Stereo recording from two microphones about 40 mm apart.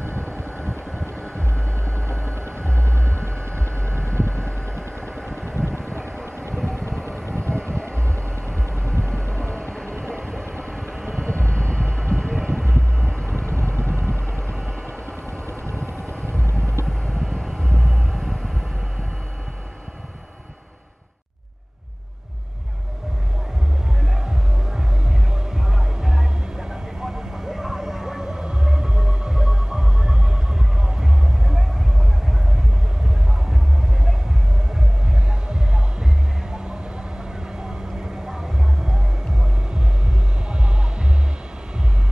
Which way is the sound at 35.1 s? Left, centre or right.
Right.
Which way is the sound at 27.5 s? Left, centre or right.
Centre.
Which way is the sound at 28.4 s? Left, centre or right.
Centre.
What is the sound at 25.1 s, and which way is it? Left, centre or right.
Music, centre.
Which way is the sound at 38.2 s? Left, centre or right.
Centre.